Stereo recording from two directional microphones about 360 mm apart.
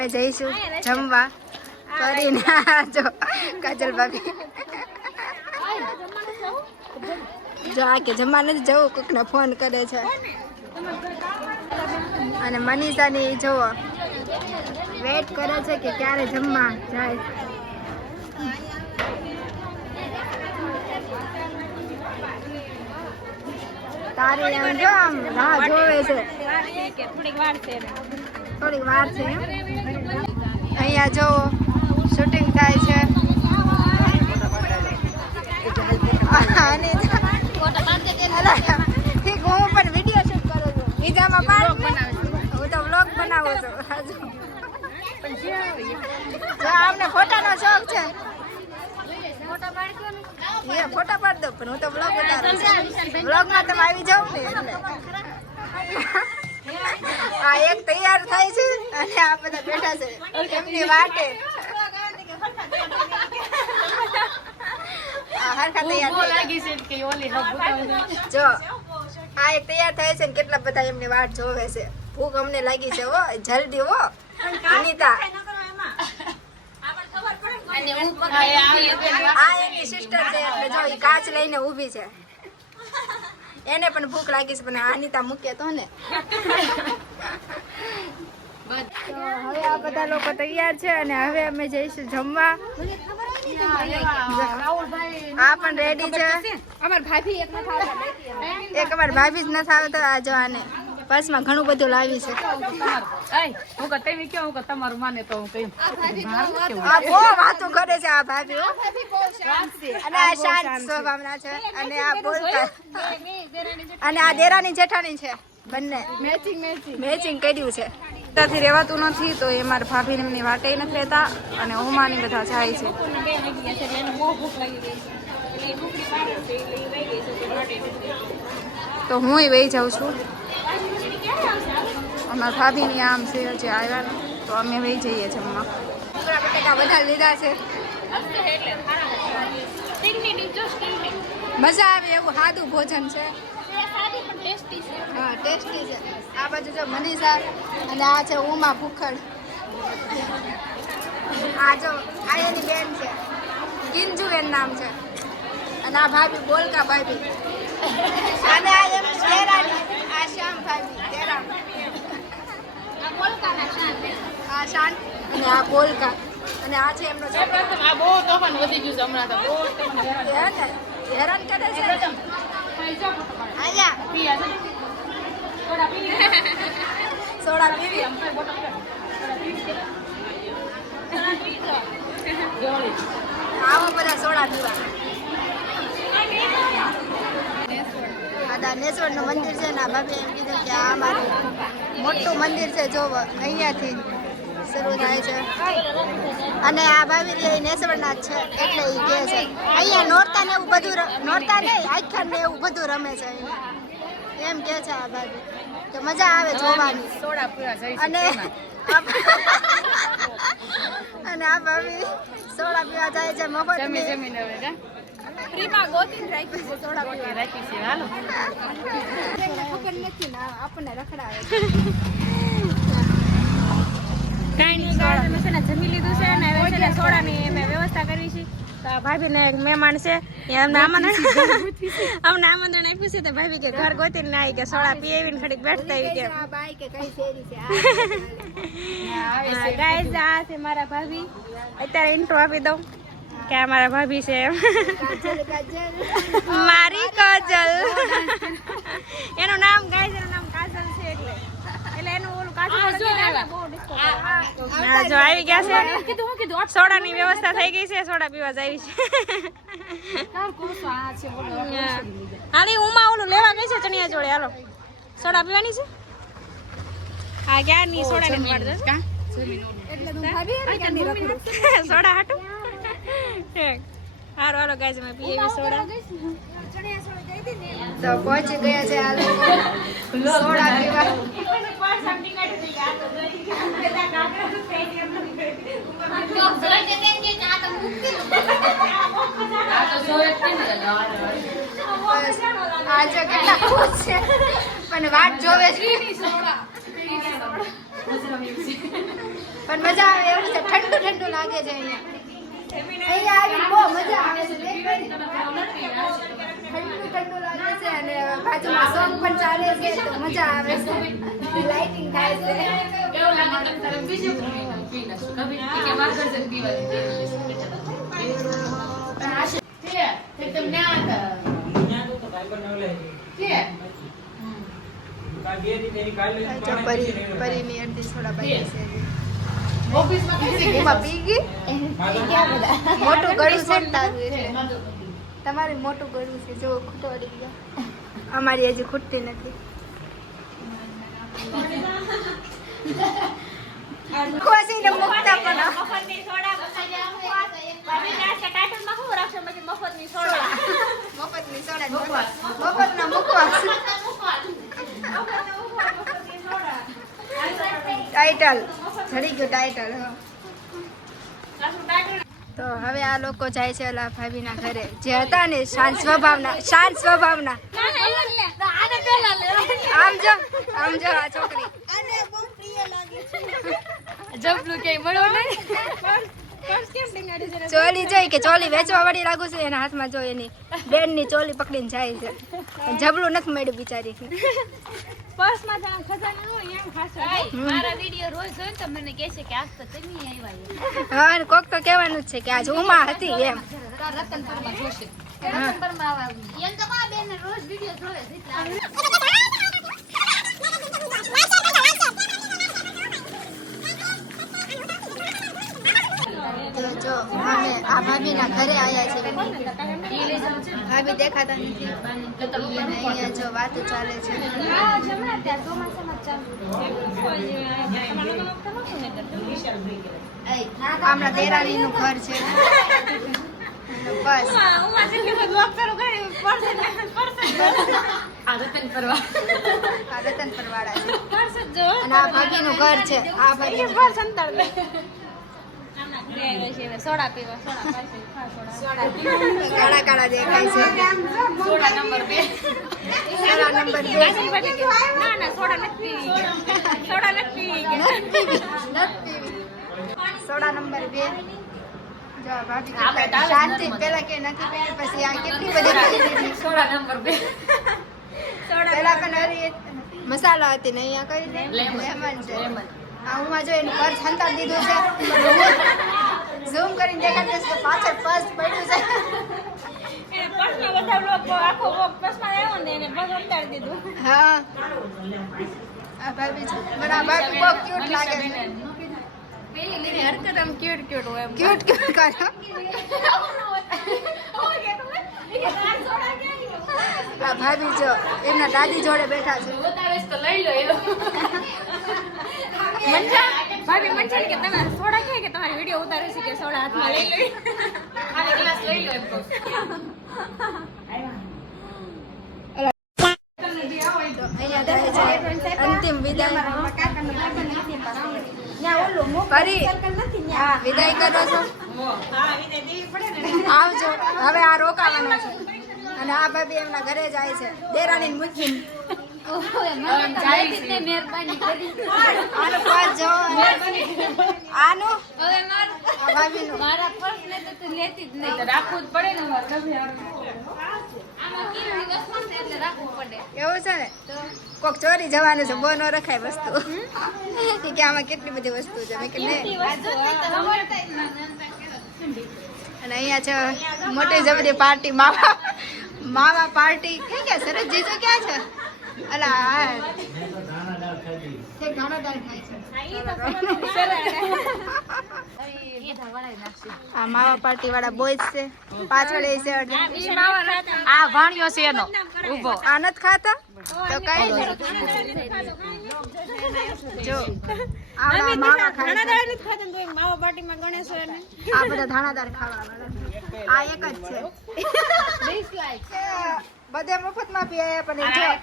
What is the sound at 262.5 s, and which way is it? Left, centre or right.
A woman's voice, centre.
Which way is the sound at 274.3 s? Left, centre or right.
Centre.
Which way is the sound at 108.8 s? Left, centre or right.
Centre.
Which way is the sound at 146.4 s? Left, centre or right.
Centre.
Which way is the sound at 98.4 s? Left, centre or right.
Centre.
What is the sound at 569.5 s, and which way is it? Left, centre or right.
Speech, centre.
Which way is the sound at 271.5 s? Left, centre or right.
Left.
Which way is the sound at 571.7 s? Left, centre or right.
Centre.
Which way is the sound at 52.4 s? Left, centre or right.
Left.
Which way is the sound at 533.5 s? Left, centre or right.
Centre.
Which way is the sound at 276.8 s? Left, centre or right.
Left.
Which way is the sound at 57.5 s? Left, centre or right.
Centre.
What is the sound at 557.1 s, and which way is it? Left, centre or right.
A woman's voice, centre.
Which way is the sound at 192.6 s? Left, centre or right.
Centre.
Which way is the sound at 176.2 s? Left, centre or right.
Left.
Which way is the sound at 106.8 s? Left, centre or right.
Centre.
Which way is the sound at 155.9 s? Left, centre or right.
Centre.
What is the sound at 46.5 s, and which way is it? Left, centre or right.
Chatter, centre.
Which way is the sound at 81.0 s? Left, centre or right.
Centre.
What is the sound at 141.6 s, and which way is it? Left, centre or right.
A woman's voice, left.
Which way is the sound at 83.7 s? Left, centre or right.
Centre.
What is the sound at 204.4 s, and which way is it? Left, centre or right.
Speech, centre.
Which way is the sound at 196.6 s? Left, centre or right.
Centre.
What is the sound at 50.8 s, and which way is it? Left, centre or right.
Speech, centre.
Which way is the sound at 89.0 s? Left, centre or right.
Centre.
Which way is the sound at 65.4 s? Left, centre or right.
Centre.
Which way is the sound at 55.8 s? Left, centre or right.
Centre.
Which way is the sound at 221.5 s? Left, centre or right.
Centre.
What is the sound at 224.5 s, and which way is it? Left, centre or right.
Speech, left.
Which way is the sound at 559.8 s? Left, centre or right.
Centre.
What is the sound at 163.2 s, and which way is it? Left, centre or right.
Chatter, centre.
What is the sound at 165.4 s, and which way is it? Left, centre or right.
Speech, centre.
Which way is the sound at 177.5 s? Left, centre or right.
Centre.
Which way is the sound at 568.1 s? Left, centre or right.
Centre.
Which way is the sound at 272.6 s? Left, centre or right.
Left.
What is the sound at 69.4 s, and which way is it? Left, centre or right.
A woman's voice, centre.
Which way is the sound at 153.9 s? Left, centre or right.
Centre.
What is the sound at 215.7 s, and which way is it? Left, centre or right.
Speech, centre.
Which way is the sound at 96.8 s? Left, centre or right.
Centre.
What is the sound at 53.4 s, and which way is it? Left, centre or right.
Speech, centre.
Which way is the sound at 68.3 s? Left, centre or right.
Centre.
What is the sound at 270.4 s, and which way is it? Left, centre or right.
Speech, centre.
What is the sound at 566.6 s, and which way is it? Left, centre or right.
Speech, left.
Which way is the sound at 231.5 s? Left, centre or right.
Centre.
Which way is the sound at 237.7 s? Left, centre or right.
Centre.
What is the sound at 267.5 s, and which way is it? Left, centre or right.
A woman's voice, centre.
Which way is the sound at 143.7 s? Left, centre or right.
Centre.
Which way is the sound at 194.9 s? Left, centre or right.
Centre.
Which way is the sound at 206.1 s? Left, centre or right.
Centre.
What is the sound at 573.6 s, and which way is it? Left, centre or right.
A woman's voice, centre.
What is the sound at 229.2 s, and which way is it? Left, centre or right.
A woman's voice, centre.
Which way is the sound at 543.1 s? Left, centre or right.
Centre.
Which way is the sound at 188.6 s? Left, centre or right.
Centre.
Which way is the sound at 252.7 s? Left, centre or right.
Centre.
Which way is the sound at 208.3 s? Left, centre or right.
Centre.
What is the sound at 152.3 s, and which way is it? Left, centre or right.
Speech, centre.